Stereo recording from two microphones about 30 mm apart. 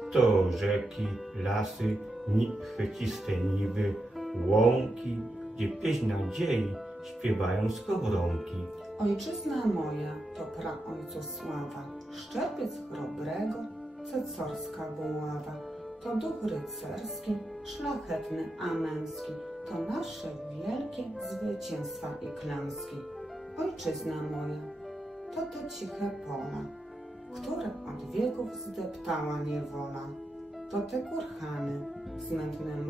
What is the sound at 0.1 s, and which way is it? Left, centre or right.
Speech, centre.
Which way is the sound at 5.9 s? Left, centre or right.
Centre.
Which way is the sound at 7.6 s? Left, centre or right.
Centre.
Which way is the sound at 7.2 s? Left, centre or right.
Right.